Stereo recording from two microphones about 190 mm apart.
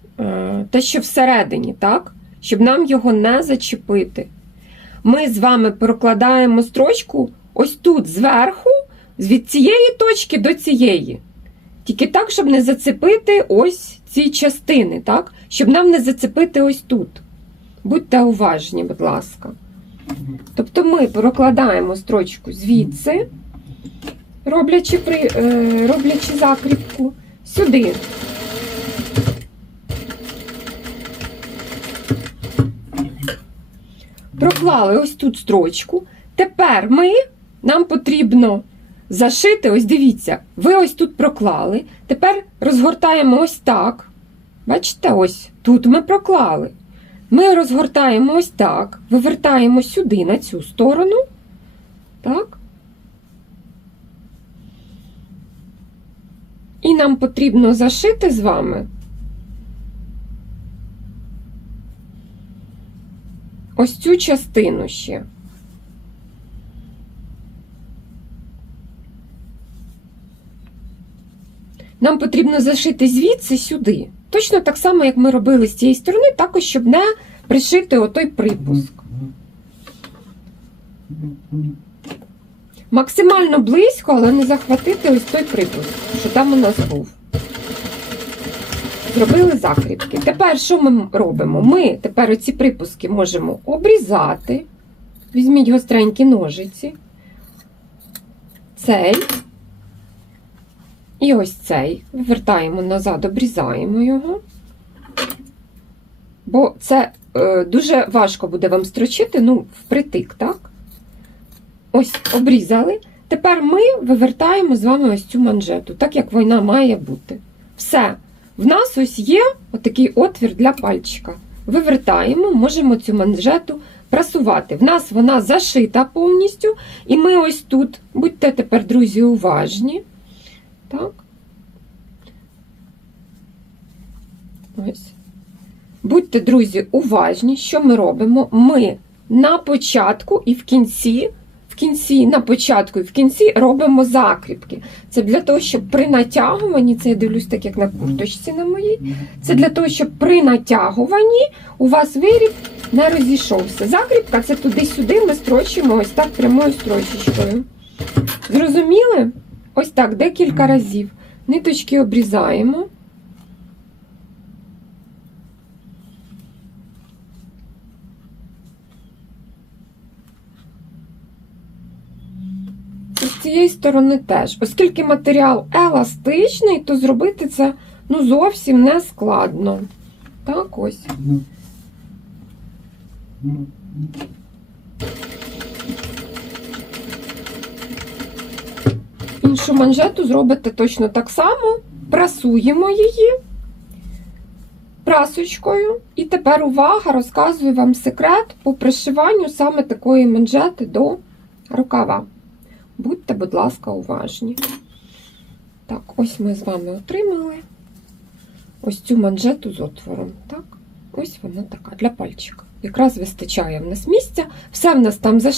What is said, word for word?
те, що всередині, так? Щоб нам його не зачепити. Ми з вами прокладаємо строчку ось тут зверху, від цієї точки до цієї. Тільки так, щоб не зацепити ось ці частини, так? Щоб нам не зацепити ось тут. Будьте уважні, будь ласка. Тобто ми прокладаємо строчку звідси, роблячи, при, е, роблячи закріпку, сюди. Проклали ось тут строчку. Тепер ми, нам потрібно зашити, ось дивіться, ви ось тут проклали. Тепер розгортаємо ось так. Бачите, ось тут ми проклали. Ми розгортаємо ось так, вивертаємо сюди, на цю сторону. Так. І нам потрібно зашити з вами ось цю частину ще. Нам потрібно зашити звідси сюди. Точно так само, як ми робили з цієї сторони, також, щоб не пришити отой припуск. Максимально близько, але не захватити ось той припуск, що там у нас був. Зробили закріпки. Тепер що ми робимо? Ми тепер оці припуски можемо обрізати. Візьміть гостренькі ножиці. Цей. І ось цей. Вивертаємо назад, обрізаємо його. Бо це е, дуже важко буде вам строчити, ну, впритик, так? Ось, обрізали. Тепер ми вивертаємо з вами ось цю манжету, так як вона має бути. Все. В нас ось є отакий отвір для пальчика. Вивертаємо, можемо цю манжету прасувати. В нас вона зашита повністю. І ми ось тут, будьте тепер, друзі, уважні. Так. Ось. Будьте, друзі, уважні, що ми робимо? Ми на початку і в кінці, в кінці, на початку і в кінці робимо закріпки. Це для того, щоб при натягуванні, це я дивлюсь так, як на курточці на моїй, це для того, щоб при натягуванні у вас виріб не розійшовся. Закріпка – це туди-сюди ми строчимо ось так прямою строчечкою. Зрозуміли? Ось так, декілька разів. Ниточки обрізаємо. З цієї сторони теж. Оскільки матеріал еластичний, то зробити це, ну, зовсім не складно. Так, ось. Іншу манжету зробите точно так само. Прасуємо її прасочкою. І тепер увага, розказую вам секрет по пришиванню саме такої манжети до рукава. Будьте, будь ласка, уважні. Так, ось ми з вами отримали ось цю манжету з отвором. Так, ось вона така, для пальчика. Якраз вистачає в нас місця. Все в нас там зашито.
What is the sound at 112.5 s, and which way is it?
A woman's voice, 35° right (ahead or behind).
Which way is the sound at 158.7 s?
35° right (ahead or behind).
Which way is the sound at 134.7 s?
30° right (ahead or behind).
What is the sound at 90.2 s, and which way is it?
A woman's voice, 35° right (ahead or behind).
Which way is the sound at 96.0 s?
30° right (ahead or behind).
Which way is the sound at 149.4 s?
25° right (ahead or behind).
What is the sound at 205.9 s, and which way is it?
Speech, 30° right (ahead or behind).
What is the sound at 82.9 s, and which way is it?
A woman's voice, 35° right (ahead or behind).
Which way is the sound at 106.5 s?
30° right (ahead or behind).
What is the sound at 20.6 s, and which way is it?
Speech, 30° right (ahead or behind).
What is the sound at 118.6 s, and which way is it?
A woman's voice, 35° right (ahead or behind).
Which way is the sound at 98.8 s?
30° right (ahead or behind).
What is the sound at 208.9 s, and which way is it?
Speech, 30° right (ahead or behind).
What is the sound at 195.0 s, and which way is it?
A woman's voice, 30° right (ahead or behind).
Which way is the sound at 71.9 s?
30° right (ahead or behind).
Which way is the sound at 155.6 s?
35° right (ahead or behind).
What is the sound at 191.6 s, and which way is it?
Speech, 30° right (ahead or behind).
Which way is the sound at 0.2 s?
40° right (ahead or behind).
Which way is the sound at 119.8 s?
35° right (ahead or behind).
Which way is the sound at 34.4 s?
35° right (ahead or behind).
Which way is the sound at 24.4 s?
35° right (ahead or behind).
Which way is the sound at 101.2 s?
30° right (ahead or behind).